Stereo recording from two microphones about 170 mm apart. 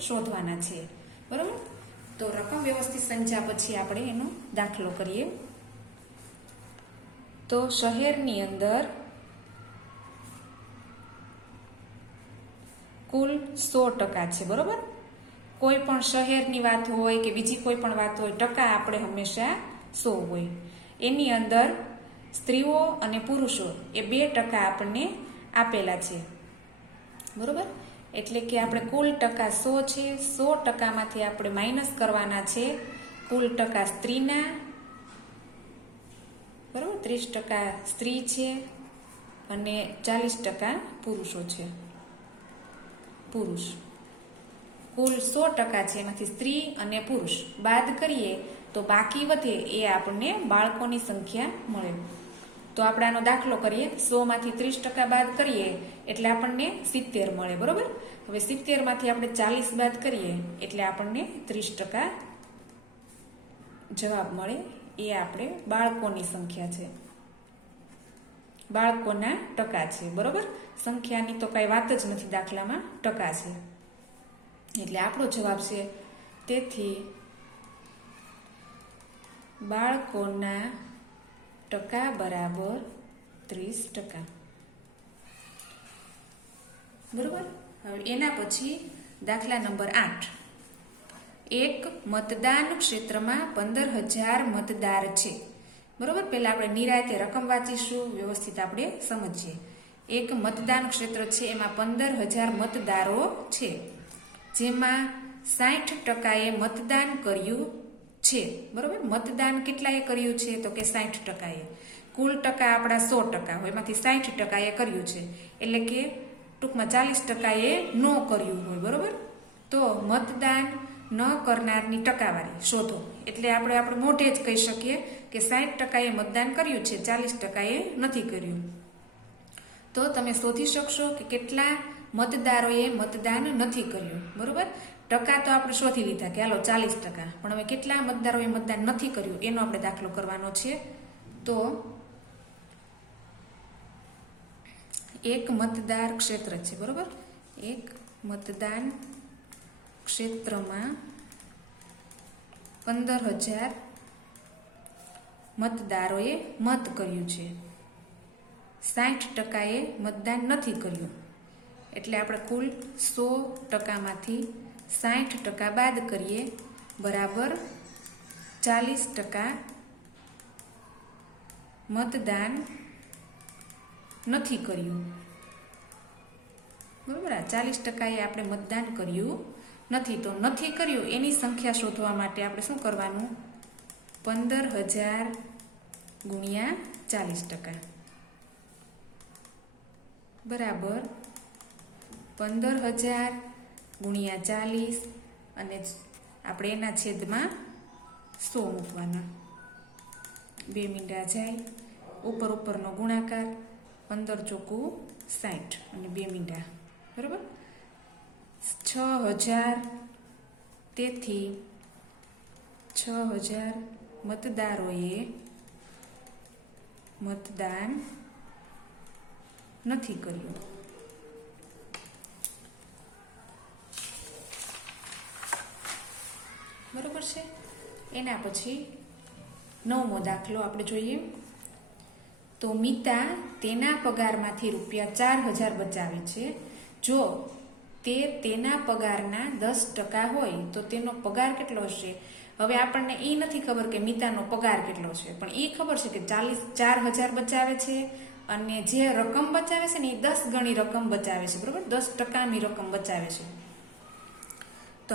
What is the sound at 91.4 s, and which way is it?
A woman's voice, 55° right (ahead or behind).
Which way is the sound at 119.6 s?
50° right (ahead or behind).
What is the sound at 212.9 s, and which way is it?
A woman's voice, 55° right (ahead or behind).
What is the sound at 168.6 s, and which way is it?
A woman's voice, 55° right (ahead or behind).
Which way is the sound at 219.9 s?
50° right (ahead or behind).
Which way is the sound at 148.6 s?
60° right (ahead or behind).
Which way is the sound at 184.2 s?
55° right (ahead or behind).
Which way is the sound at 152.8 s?
55° right (ahead or behind).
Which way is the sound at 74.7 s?
45° right (ahead or behind).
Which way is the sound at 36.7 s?
40° right (ahead or behind).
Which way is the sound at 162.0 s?
55° right (ahead or behind).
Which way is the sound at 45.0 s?
45° right (ahead or behind).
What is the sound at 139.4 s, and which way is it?
A woman's voice, 55° right (ahead or behind).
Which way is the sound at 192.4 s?
55° right (ahead or behind).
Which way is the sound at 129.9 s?
50° right (ahead or behind).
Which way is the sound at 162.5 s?
55° right (ahead or behind).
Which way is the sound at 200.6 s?
55° right (ahead or behind).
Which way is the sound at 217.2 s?
55° right (ahead or behind).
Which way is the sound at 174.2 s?
55° right (ahead or behind).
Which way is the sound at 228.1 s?
50° right (ahead or behind).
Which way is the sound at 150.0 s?
60° right (ahead or behind).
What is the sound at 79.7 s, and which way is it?
Speech, 45° right (ahead or behind).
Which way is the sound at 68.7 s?
40° right (ahead or behind).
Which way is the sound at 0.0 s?
40° right (ahead or behind).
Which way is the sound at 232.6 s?
50° right (ahead or behind).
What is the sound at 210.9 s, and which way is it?
A woman's voice, 55° right (ahead or behind).